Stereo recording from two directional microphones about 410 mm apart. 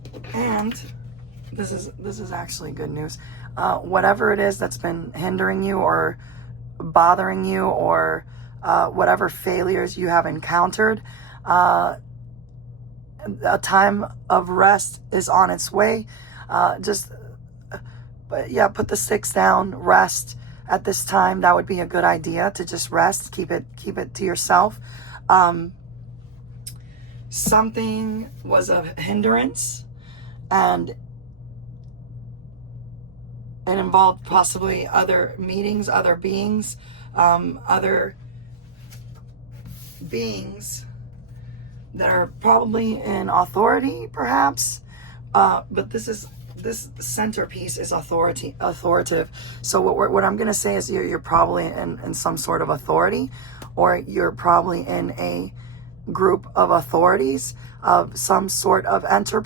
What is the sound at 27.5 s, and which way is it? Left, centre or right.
Speech, right.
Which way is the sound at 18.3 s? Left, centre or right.
Centre.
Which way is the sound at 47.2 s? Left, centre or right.
Centre.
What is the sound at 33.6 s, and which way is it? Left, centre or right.
Speech, centre.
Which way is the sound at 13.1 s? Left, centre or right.
Centre.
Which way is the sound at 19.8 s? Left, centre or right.
Centre.